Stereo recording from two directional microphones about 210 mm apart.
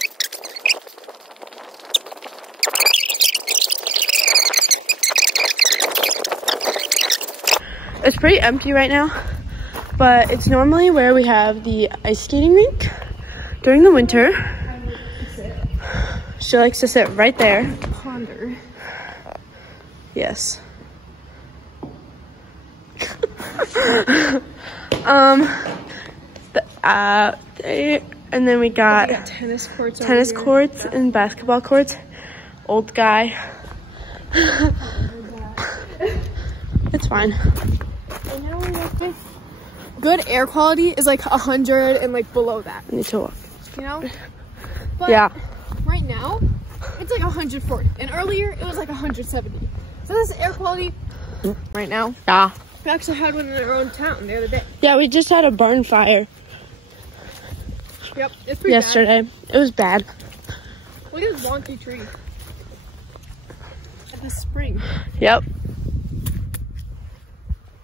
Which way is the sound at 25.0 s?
10° right (ahead or behind).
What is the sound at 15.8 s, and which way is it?
Speech, 15° right (ahead or behind).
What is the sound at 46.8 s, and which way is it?
Speech, 10° right (ahead or behind).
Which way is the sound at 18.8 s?
10° right (ahead or behind).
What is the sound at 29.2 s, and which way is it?
A woman's voice, 50° right (ahead or behind).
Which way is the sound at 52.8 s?
45° right (ahead or behind).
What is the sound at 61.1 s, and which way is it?
Speech, 55° right (ahead or behind).